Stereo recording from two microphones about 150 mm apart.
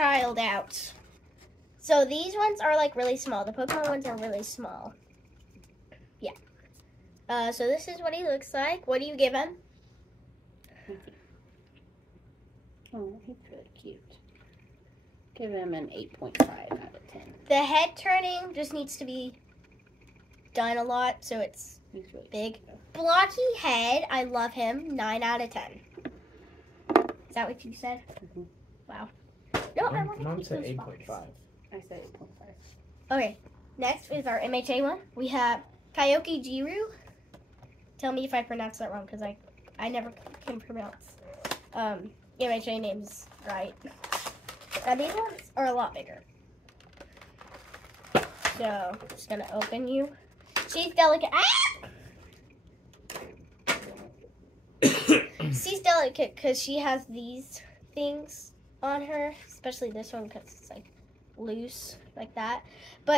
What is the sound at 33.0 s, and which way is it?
A woman's voice, 10° right (ahead or behind).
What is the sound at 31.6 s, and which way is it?
Speech, 25° right (ahead or behind).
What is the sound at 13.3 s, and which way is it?
A woman's voice, 30° right (ahead or behind).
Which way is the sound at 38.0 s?
5° right (ahead or behind).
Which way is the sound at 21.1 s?
Centre (ahead or behind).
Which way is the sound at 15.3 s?
30° right (ahead or behind).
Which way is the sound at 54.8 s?
35° left (ahead or behind).